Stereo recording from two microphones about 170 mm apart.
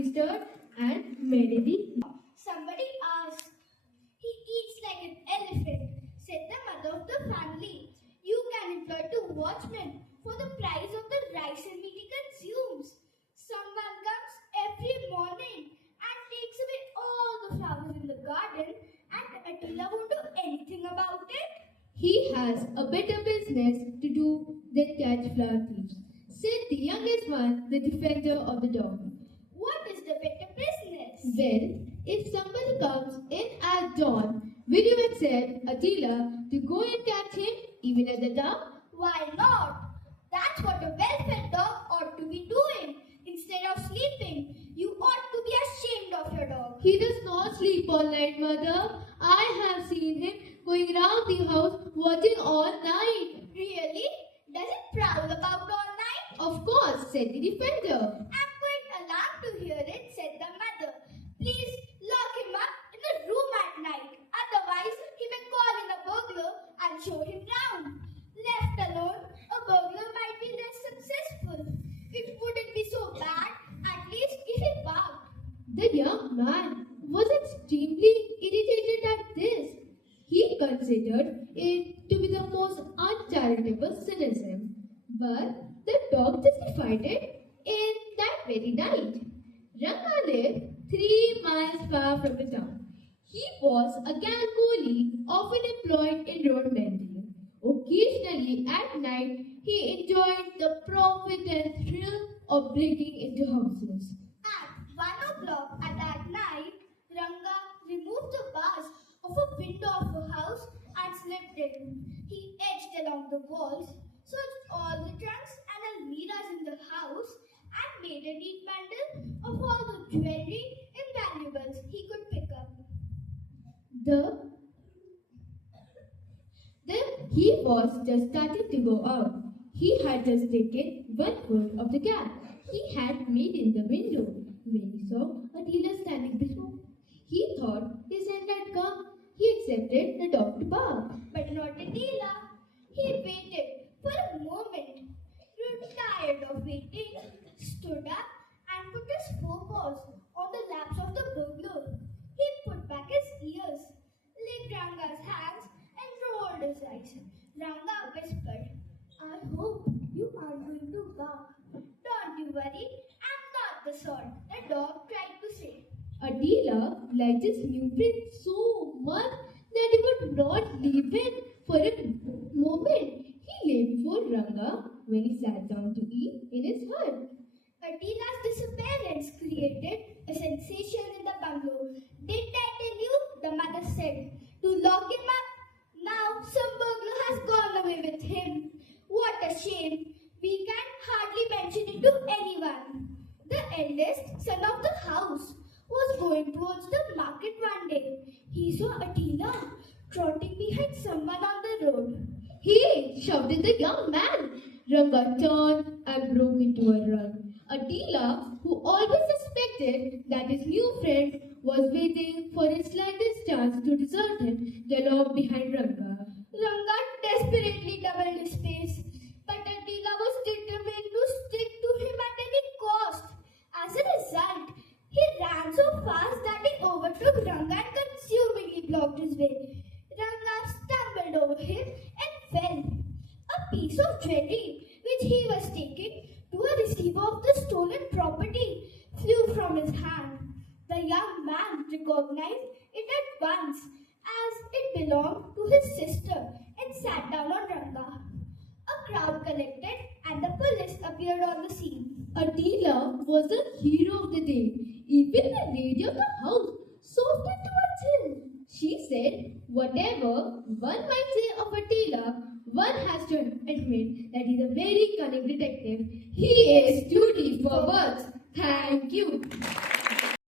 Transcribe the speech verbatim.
registered and made the law. Somebody asked, "He eats like an elephant," said the mother of the family. "You can employ two watchmen for the price of the rice and meat he consumes. Someone comes every morning and takes away all the flowers in the garden, and Attila won't do anything about it." "He has a better business to do than catch flower thieves," said the youngest one, the defender of the dog. "What is the better business?" "Well, if somebody comes in at dawn, will you accept Attila to go and catch him even at the dark?" "Why not? That's what a well-fed dog ought to be doing. Instead of sleeping, you ought to be ashamed of your dog." "He does not sleep all night, mother. I have seen him going around the house watching all night." "Really? Does it prowl about all night?" "Of course," said the defender. "I'm quite alarmed to hear it," said the mother. "Please lock him up in the room at night. Otherwise, he may call in a burglar and show him round. Left alone, a burglar might be less successful. It wouldn't be so bad, at least if he barked." The young man was extremely irritated at this. He considered it to be the most uncharitable cynicism, but the dog justified it in that very night. Ranga lived three miles far from the town. He was a gang coolie, often employed in road mending. Occasionally at night, he enjoyed the profit and thrill of breaking into houses. At one o'clock at that night, Ranga removed the bars of a window of a house and slipped in. He edged along the walls, searched all the trunks and almirahs in the house, and made a neat bundle of all the jewelry and valuables he could pick up. The Then he was just starting to go out. He had just taken one foot of the gap he had made in the window when he saw Attila standing before. He thought his end had come. He accepted the dog to bark. But not Attila. He waited for a moment, grew tired of waiting, stood up and put his forepaws on the laps of the burglar. He put back his ears, licked Ranga's hands and rolled his eyes. Ranga whispered, "I hope you are going to bark. Don't you worry, I'm not the sort," the dog tried to say. Attila liked his new friend so much that he would not leave him for a moment. He lay before Ranga when he sat down to eat in his hut. Attila's disappearance created a sensation in the bungalow. "Didn't I tell you?" the mother said, "to lock him up? Now some burglar has gone away with him. What a shame. We can hardly mention it to anyone." The eldest son of the house was going towards the market one day. He saw Attila trotting behind someone on the road. "Hey!" shouted the young man. Ranga turned and broke into a run. Attila, who always suspected that his new friend was waiting for his slightest chance to desert him, galloped behind Ranga. Ranga desperately doubled his pace, but Attila was determined to stick to him at any cost. As a result, he ran so fast that he overtook Ranga and consumingly blocked his way. Ranga stumbled over him and fell. A piece of jewelry which he was taking to a receiver of the stolen property flew from his hand. The young man recognized it at once as it belonged to his sister and sat down on Ranga. A crowd collected and the police appeared on the scene. Attila was the hero of the day. Even the lady of the house softened towards him. She said, "Whatever one might say of Attila, one has to admit that he is a very cunning detective. He is too deep for words." Thank you.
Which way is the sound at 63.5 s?
55° left (ahead or behind).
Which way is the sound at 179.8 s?
55° left (ahead or behind).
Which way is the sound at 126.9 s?
55° left (ahead or behind).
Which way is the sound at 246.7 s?
55° left (ahead or behind).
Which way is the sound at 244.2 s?
55° left (ahead or behind).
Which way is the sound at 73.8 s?
55° left (ahead or behind).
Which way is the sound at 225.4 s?
55° left (ahead or behind).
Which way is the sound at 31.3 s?
50° left (ahead or behind).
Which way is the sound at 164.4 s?
55° left (ahead or behind).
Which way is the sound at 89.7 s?
55° left (ahead or behind).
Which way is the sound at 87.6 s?
55° left (ahead or behind).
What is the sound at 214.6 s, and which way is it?
Speech, 55° left (ahead or behind).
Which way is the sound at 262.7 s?
50° left (ahead or behind).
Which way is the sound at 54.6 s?
55° left (ahead or behind).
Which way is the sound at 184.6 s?
50° left (ahead or behind).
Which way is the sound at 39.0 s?
50° left (ahead or behind).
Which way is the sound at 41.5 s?
55° left (ahead or behind).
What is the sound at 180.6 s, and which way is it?
Child singing, 50° left (ahead or behind).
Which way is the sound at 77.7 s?
50° left (ahead or behind).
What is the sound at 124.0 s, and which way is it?
A woman's voice, 55° left (ahead or behind).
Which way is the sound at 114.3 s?
50° left (ahead or behind).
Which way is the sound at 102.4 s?
55° left (ahead or behind).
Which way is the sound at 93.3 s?
55° left (ahead or behind).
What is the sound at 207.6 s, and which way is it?
A woman's voice, 50° left (ahead or behind).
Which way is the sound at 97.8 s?
55° left (ahead or behind).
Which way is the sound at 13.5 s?
55° left (ahead or behind).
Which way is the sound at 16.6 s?
55° left (ahead or behind).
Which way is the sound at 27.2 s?
50° left (ahead or behind).